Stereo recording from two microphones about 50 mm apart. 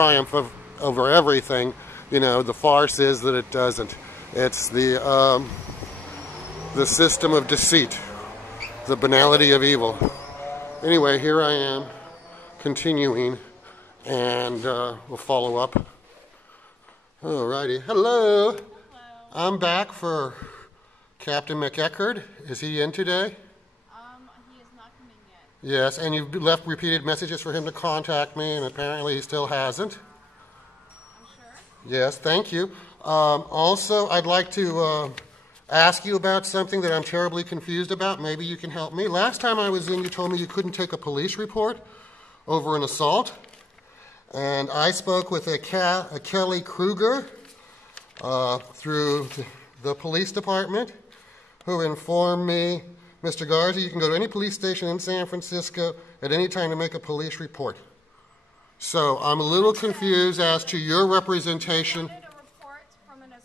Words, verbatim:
triumph of, over everything. You know, the farce is that it doesn't. It's the, um, the system of deceit, the banality of evil. Anyway, here I am, continuing, and uh, we'll follow up. Alrighty. Hello. Hello. I'm back for Captain McEachard. Is he in today? Um, he is not coming yet. Yes, and you've left repeated messages for him to contact me, and apparently he still hasn't. I'm sure. Yes, thank you. Um, also, I'd like to uh, ask you about something that I'm terribly confused about. Maybe you can help me. Last time I was in, you told me you couldn't take a police report over an assault. And I spoke with a, Ca a Kelly Kruger uh, through the, the police department, who informed me, Mister Garza, you can go to any police station in San Francisco at any time to make a police report. So I'm a little confused as to your representation.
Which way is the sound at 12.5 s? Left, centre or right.
Left.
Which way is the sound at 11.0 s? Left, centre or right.
Left.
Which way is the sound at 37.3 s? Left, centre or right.
Centre.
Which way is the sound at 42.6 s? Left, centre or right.
Left.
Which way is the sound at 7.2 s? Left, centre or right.
Left.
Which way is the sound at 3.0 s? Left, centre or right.
Left.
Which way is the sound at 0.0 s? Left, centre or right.
Left.